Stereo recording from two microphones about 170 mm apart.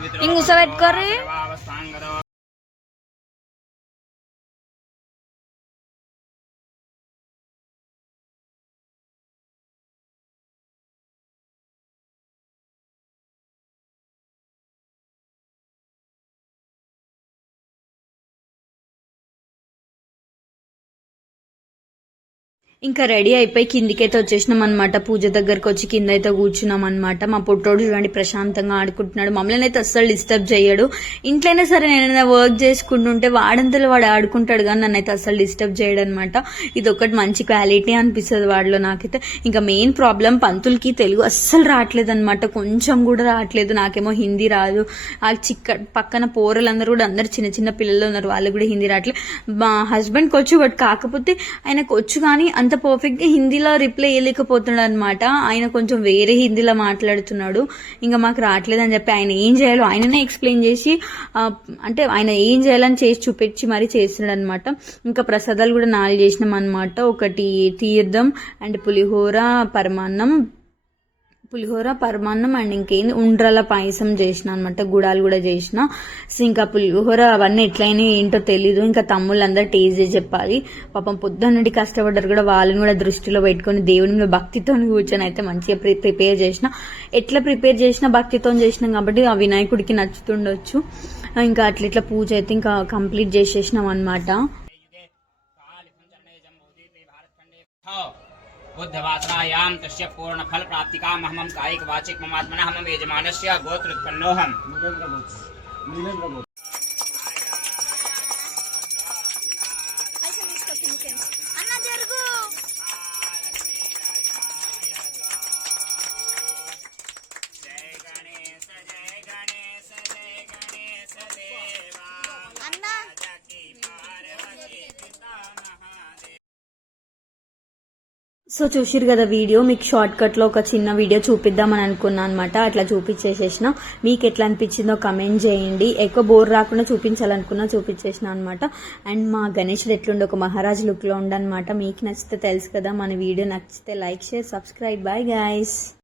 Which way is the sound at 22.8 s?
10° right (ahead or behind).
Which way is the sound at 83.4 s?
10° right (ahead or behind).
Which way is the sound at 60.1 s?
25° right (ahead or behind).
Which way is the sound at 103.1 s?
Centre (ahead or behind).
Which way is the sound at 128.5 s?
15° right (ahead or behind).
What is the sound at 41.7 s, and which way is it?
A woman's voice, 10° right (ahead or behind).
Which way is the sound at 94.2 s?
25° right (ahead or behind).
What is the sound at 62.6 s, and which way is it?
A woman's voice, 10° right (ahead or behind).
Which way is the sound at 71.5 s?
10° right (ahead or behind).